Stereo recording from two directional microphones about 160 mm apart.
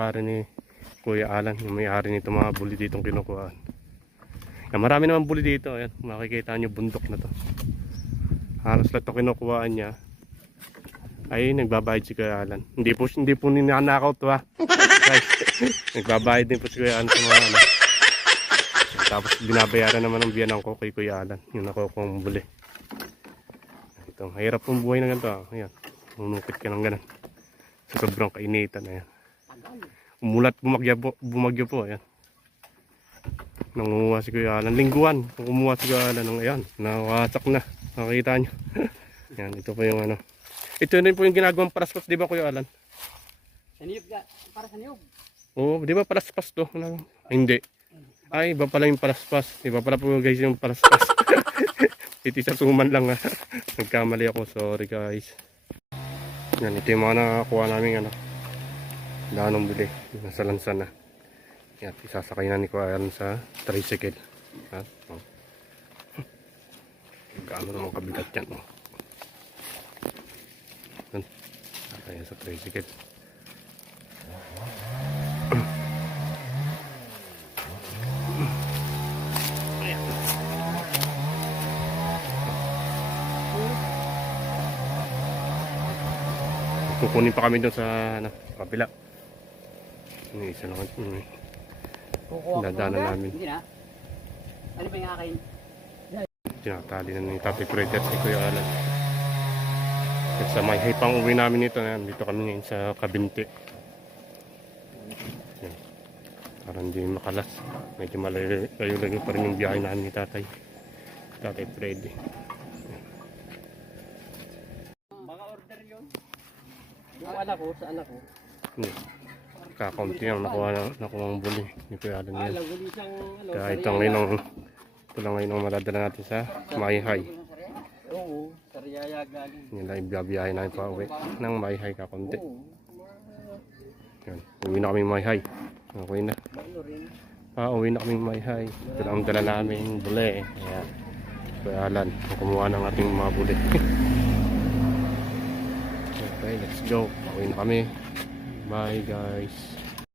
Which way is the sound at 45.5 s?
5° left (ahead or behind).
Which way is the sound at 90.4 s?
5° left (ahead or behind).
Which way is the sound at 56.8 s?
5° right (ahead or behind).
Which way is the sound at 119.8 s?
Centre (ahead or behind).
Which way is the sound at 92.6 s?
Centre (ahead or behind).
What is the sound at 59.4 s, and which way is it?
Speech, 20° right (ahead or behind).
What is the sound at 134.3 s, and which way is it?
Speech, centre (ahead or behind).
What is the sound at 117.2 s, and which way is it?
Speech, 10° left (ahead or behind).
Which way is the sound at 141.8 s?
Centre (ahead or behind).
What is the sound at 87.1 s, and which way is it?
Speech, centre (ahead or behind).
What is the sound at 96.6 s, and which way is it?
Speech, 5° left (ahead or behind).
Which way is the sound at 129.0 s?
5° left (ahead or behind).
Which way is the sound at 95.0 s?
15° left (ahead or behind).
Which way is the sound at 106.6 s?
Centre (ahead or behind).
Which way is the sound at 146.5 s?
Centre (ahead or behind).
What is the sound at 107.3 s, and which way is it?
Speech, centre (ahead or behind).